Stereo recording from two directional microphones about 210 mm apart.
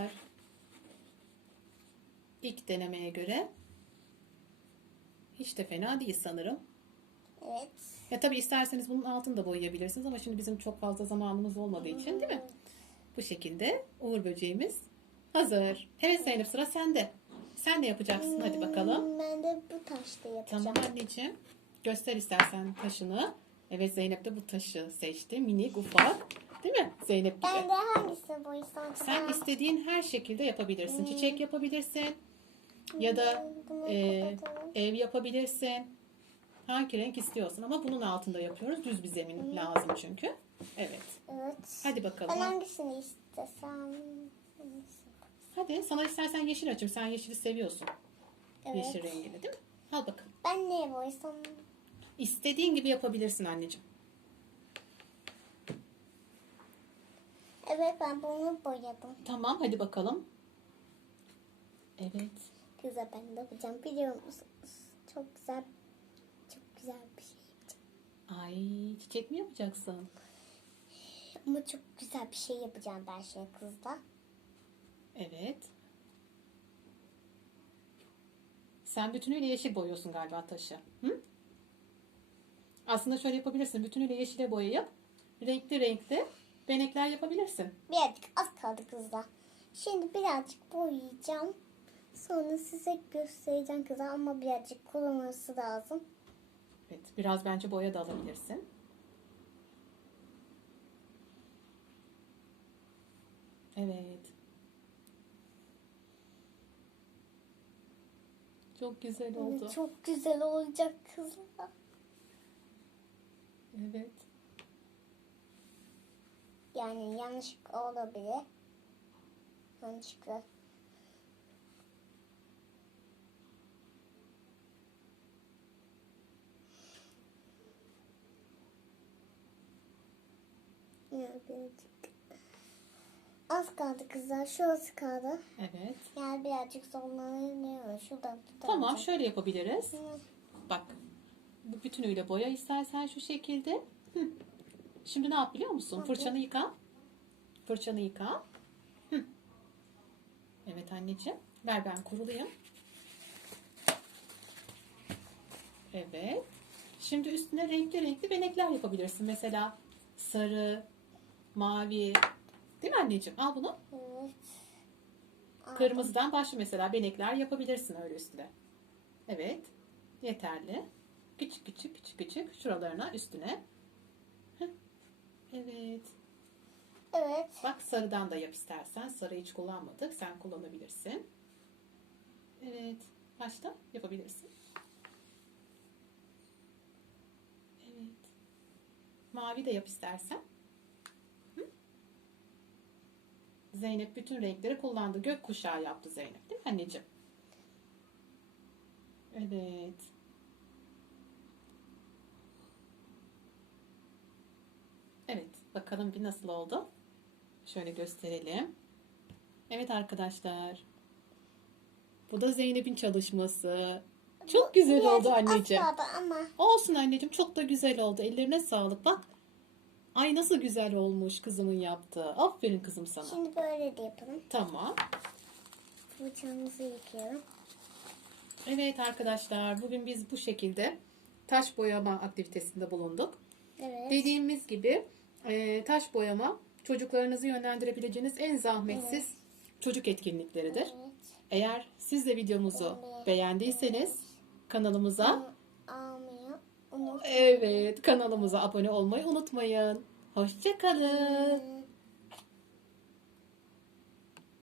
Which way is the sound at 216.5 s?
35° right (ahead or behind).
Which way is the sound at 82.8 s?
25° right (ahead or behind).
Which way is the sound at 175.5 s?
30° right (ahead or behind).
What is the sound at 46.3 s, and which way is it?
Speech, 30° right (ahead or behind).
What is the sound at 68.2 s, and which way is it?
Speech, 30° right (ahead or behind).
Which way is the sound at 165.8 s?
30° right (ahead or behind).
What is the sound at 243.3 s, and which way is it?
Speech, 30° right (ahead or behind).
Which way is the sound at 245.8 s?
Centre (ahead or behind).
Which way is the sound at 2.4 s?
35° right (ahead or behind).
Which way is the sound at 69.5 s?
30° right (ahead or behind).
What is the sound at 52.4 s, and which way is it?
Speech, 30° right (ahead or behind).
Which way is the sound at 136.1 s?
Centre (ahead or behind).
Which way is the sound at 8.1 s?
35° right (ahead or behind).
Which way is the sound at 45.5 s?
30° right (ahead or behind).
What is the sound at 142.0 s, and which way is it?
A woman's voice, 25° right (ahead or behind).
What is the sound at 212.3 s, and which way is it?
Speech, 35° right (ahead or behind).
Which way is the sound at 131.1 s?
Centre (ahead or behind).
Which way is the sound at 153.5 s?
15° right (ahead or behind).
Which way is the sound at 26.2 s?
30° right (ahead or behind).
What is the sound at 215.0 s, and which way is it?
A child's voice, centre (ahead or behind).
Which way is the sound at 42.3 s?
Centre (ahead or behind).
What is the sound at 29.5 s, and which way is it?
Speech, 30° right (ahead or behind).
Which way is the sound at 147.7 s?
30° right (ahead or behind).